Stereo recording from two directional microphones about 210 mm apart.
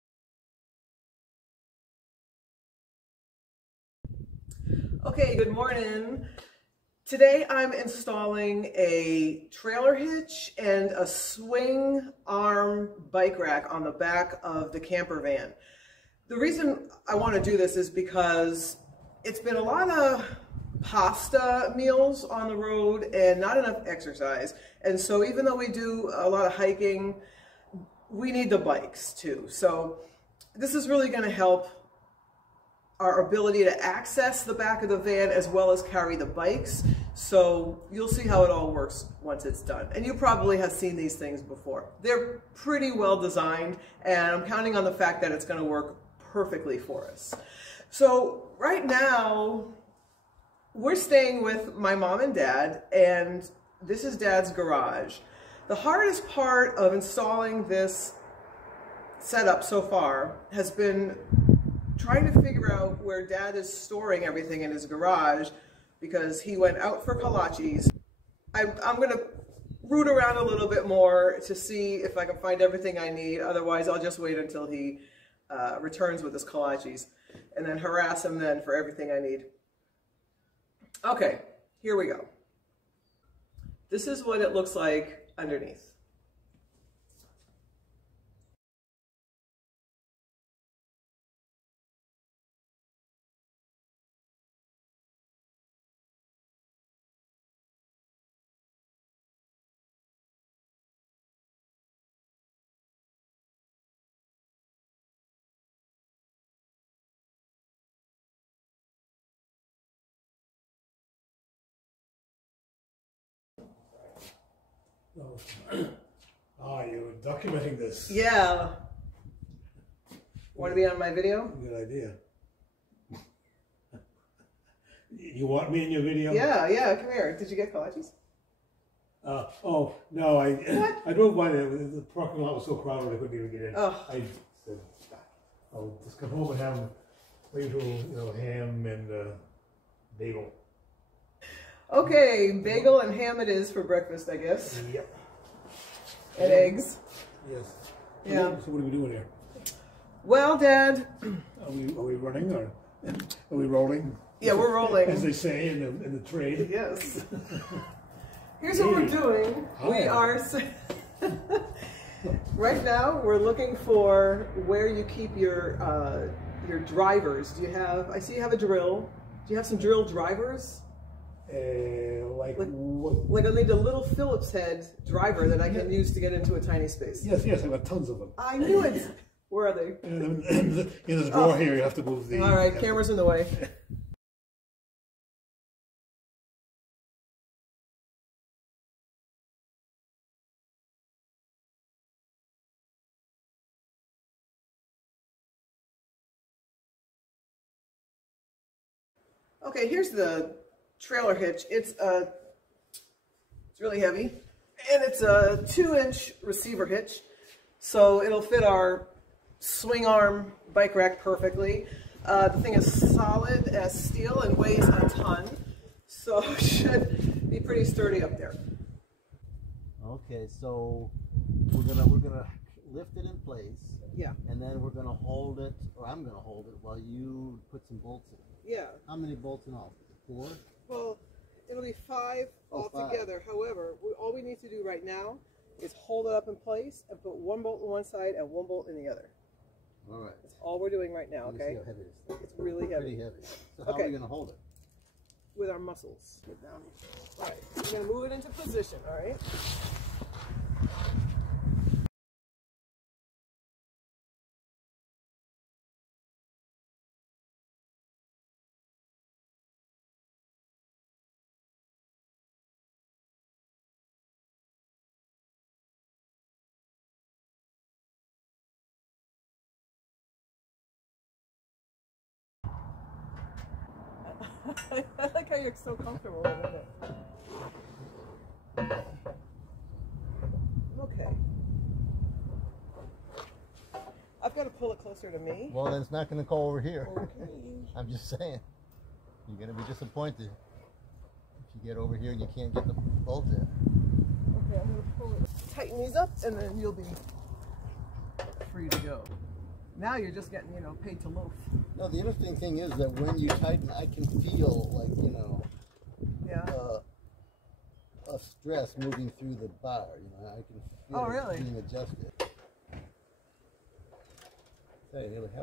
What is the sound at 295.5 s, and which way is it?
Speech, centre (ahead or behind).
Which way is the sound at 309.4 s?
25° left (ahead or behind).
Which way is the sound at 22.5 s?
Centre (ahead or behind).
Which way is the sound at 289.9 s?
5° right (ahead or behind).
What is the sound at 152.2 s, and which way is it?
Speech, 10° left (ahead or behind).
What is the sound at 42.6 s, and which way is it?
Speech, centre (ahead or behind).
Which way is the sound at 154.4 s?
15° right (ahead or behind).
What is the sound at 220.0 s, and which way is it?
Speech, 25° left (ahead or behind).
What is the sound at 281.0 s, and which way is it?
Vehicle, 25° left (ahead or behind).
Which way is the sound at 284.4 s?
25° left (ahead or behind).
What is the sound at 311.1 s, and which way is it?
Speech, 5° right (ahead or behind).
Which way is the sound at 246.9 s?
15° left (ahead or behind).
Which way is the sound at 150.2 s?
Centre (ahead or behind).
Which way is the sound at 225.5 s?
30° left (ahead or behind).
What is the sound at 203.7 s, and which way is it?
Speech, centre (ahead or behind).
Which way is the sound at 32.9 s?
Centre (ahead or behind).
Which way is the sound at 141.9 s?
5° left (ahead or behind).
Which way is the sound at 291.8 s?
5° right (ahead or behind).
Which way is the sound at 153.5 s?
5° left (ahead or behind).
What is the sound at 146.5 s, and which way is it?
Speech, 10° right (ahead or behind).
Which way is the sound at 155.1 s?
Centre (ahead or behind).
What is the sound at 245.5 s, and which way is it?
A man's voice, 30° left (ahead or behind).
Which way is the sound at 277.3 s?
30° left (ahead or behind).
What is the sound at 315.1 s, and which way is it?
Speech, 25° left (ahead or behind).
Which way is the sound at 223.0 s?
25° left (ahead or behind).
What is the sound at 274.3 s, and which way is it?
Speech, 25° left (ahead or behind).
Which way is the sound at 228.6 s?
30° left (ahead or behind).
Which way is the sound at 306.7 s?
25° left (ahead or behind).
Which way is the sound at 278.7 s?
10° left (ahead or behind).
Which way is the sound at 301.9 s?
25° left (ahead or behind).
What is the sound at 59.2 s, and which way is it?
Speech, centre (ahead or behind).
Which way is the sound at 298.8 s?
5° left (ahead or behind).